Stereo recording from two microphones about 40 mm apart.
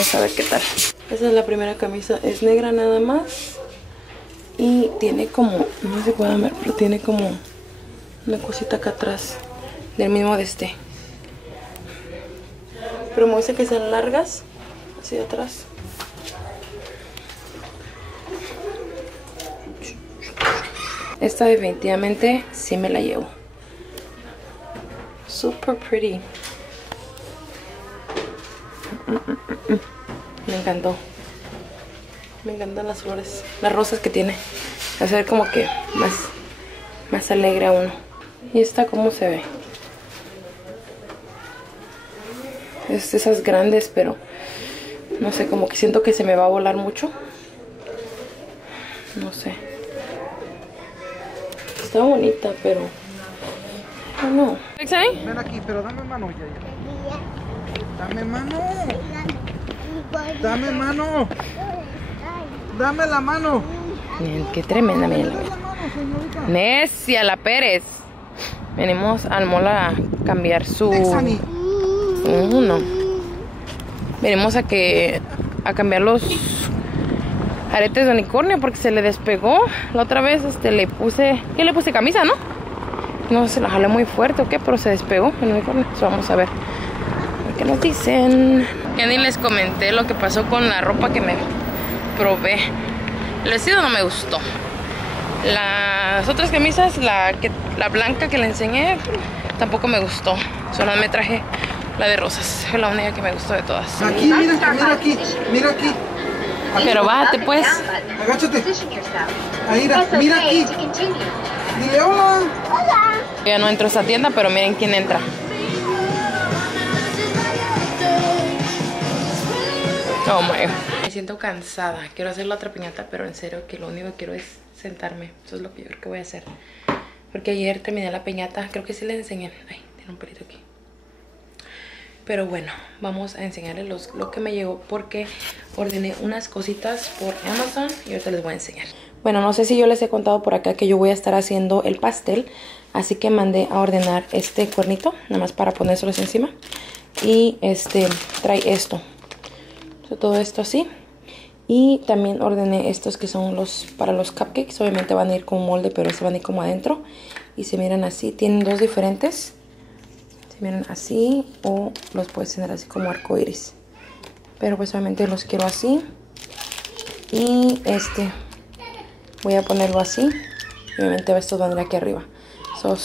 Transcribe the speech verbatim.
Vamos a ver qué tal. Esa es la primera camisa, es negra nada más. Y tiene como, no sé si pueden ver, pero tiene como una cosita acá atrás del mismo de este. Pero me gusta que sean largas, así de atrás. Esta definitivamente sí me la llevo. Super pretty. Me encantó. Me encantan las flores, las rosas que tiene. Hacer como que más, más alegre a uno. Y esta cómo se ve. Es de esas grandes, pero no sé, como que siento que se me va a volar mucho. No sé. Está bonita, pero no. Ven aquí, pero dame mano, ya. Dame mano. Dame mano. Dame la mano. Miren, qué tremenda, miren. Necia la Pérez. Venimos al mall a cambiar su uno. Venimos a que a cambiar los aretes de unicornio porque se le despegó. La otra vez este le puse, ¿qué le puse? Camisa, ¿no? No sé, la jalé muy fuerte o qué, pero se despegó el unicornio. Eso vamos a ver. ¿Qué nos dicen? Ya ni les comenté lo que pasó con la ropa que me probé. El vestido no me gustó. Las otras camisas, la, que, la blanca que le enseñé, tampoco me gustó. Solo me traje la de rosas. Fue la única que me gustó de todas. Aquí, mira, mira aquí, mira aquí. Pero bájate pues. Agáchate. Ahí, mira aquí. Dile hola. Hola. Ya no entro a esa tienda, pero miren quién entra. Oh my God. Me siento cansada. Quiero hacer la otra piñata, pero en serio que lo único que quiero es sentarme. Eso es lo que yo creo que voy a hacer. Porque ayer terminé la piñata. Creo que sí les enseñé. Ay, tiene un pelito aquí. Pero bueno, vamos a enseñarles los, lo que me llegó porque ordené unas cositas por Amazon y ahorita les voy a enseñar. Bueno, no sé si yo les he contado por acá que yo voy a estar haciendo el pastel. Así que mandé a ordenar este cuernito, nada más para ponérselos encima. Y este trae esto. Todo esto así. Y también ordené estos que son los para los cupcakes. Obviamente van a ir con molde, pero se van a ir como adentro. Y se miran así. Tienen dos diferentes. Se miran así o los puedes tener así como arcoiris. Pero pues obviamente los quiero así. Y este voy a ponerlo así. Y obviamente estos van a ir aquí arriba. So,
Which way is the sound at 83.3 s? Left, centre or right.
Centre.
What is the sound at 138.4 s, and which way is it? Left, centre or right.
A woman's voice, centre.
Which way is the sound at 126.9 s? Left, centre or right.
Centre.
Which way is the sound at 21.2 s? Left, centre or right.
Centre.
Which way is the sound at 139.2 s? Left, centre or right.
Centre.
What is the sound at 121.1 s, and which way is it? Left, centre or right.
Speech, centre.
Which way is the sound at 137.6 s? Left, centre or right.
Centre.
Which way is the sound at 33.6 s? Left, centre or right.
Centre.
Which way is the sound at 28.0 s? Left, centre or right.
Centre.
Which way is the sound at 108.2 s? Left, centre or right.
Left.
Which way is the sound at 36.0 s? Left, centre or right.
Left.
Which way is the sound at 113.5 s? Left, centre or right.
Left.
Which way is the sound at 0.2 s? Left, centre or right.
Centre.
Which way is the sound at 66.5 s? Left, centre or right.
Left.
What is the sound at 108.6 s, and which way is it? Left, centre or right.
Speech, centre.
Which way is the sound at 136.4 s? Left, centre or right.
Centre.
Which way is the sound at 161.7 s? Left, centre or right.
Centre.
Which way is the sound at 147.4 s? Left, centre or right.
Left.